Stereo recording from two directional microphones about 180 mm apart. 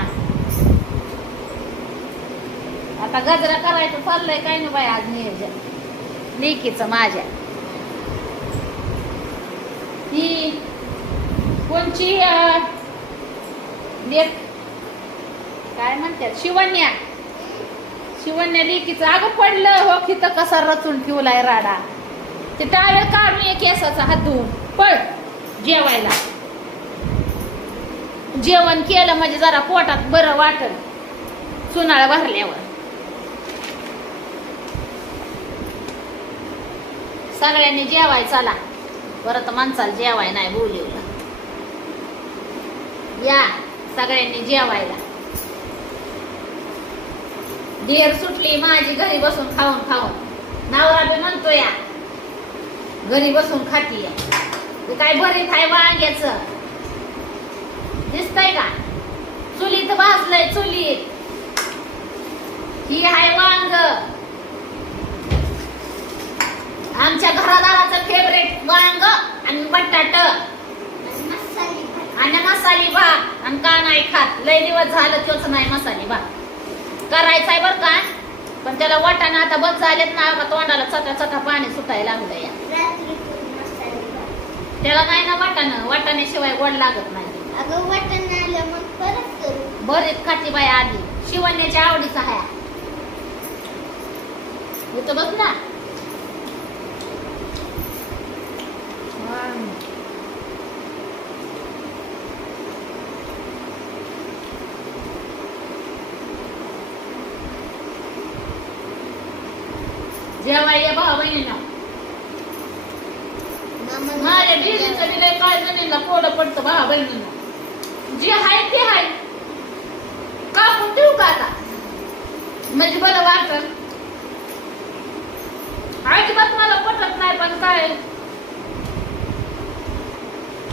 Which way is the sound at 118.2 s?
15° left (ahead or behind).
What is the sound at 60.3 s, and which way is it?
A woman's voice, 10° left (ahead or behind).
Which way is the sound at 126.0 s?
15° left (ahead or behind).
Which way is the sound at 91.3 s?
10° left (ahead or behind).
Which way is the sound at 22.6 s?
20° right (ahead or behind).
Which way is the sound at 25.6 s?
35° right (ahead or behind).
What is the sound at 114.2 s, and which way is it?
A woman's voice, 20° left (ahead or behind).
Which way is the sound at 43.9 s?
5° left (ahead or behind).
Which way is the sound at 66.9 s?
15° left (ahead or behind).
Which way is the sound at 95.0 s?
25° left (ahead or behind).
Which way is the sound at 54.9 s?
15° left (ahead or behind).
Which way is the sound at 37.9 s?
15° right (ahead or behind).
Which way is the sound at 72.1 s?
15° left (ahead or behind).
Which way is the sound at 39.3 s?
Centre (ahead or behind).